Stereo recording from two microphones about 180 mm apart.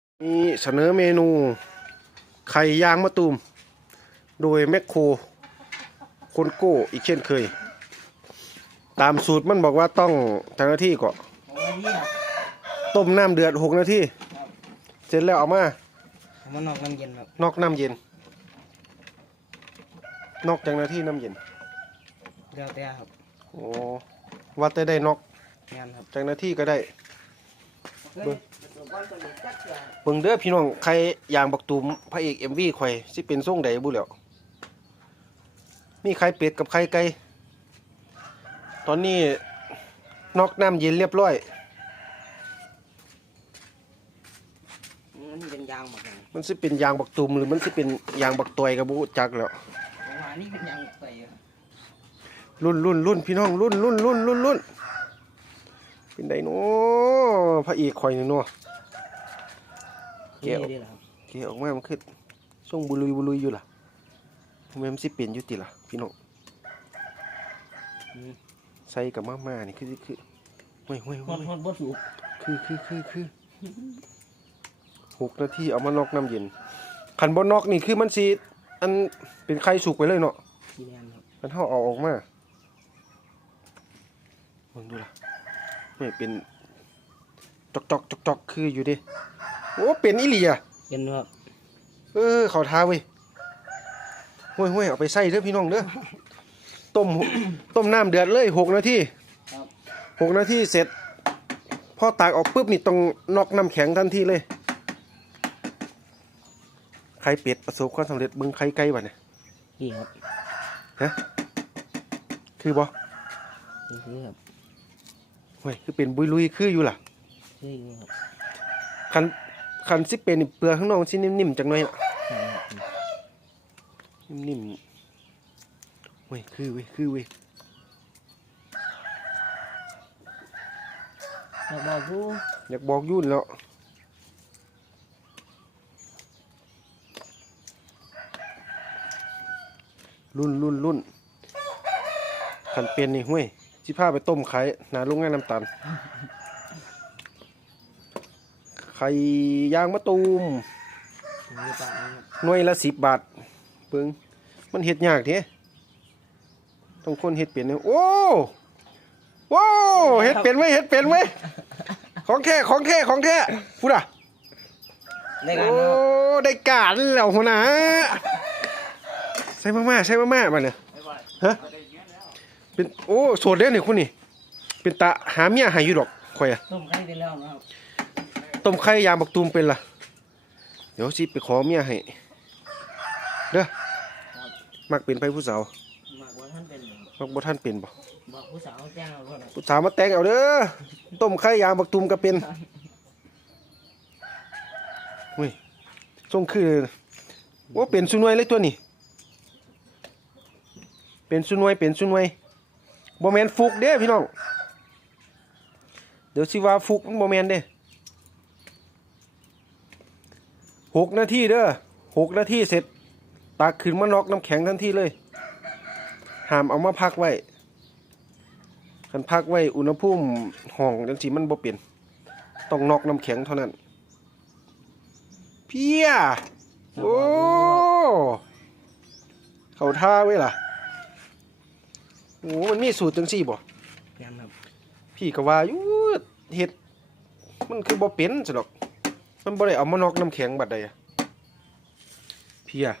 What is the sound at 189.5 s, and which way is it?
Speech, 10° left (ahead or behind).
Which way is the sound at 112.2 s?
10° left (ahead or behind).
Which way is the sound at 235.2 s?
5° left (ahead or behind).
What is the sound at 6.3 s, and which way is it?
Speech, 10° left (ahead or behind).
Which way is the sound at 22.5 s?
70° left (ahead or behind).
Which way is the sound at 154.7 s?
5° left (ahead or behind).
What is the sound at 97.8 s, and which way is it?
Speech, 10° left (ahead or behind).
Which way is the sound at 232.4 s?
10° right (ahead or behind).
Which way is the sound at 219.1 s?
10° left (ahead or behind).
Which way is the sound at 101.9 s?
20° left (ahead or behind).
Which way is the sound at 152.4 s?
10° left (ahead or behind).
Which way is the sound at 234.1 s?
55° left (ahead or behind).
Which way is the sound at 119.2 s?
10° left (ahead or behind).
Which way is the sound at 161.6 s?
65° left (ahead or behind).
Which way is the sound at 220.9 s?
10° left (ahead or behind).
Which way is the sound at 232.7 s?
Centre (ahead or behind).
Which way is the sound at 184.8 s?
15° left (ahead or behind).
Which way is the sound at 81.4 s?
10° left (ahead or behind).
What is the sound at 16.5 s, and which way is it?
Speech, 65° left (ahead or behind).